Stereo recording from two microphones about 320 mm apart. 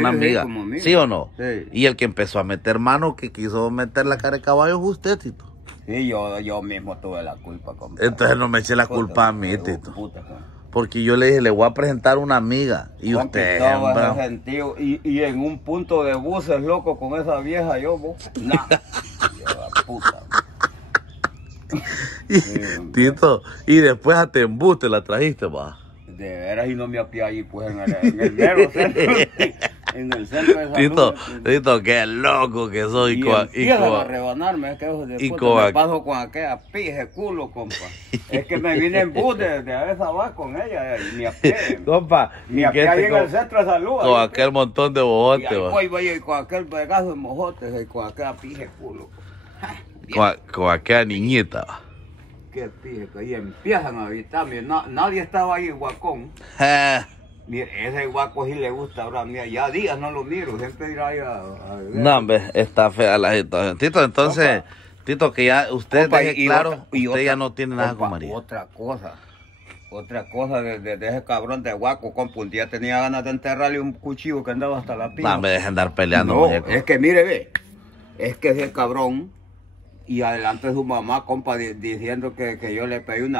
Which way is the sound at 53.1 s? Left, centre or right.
Centre.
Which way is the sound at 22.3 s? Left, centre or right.
Centre.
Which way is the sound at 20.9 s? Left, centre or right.
Centre.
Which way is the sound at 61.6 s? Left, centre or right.
Centre.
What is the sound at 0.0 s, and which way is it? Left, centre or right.
A man's voice, centre.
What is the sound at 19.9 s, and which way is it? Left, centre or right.
Speech, centre.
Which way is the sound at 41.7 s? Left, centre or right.
Centre.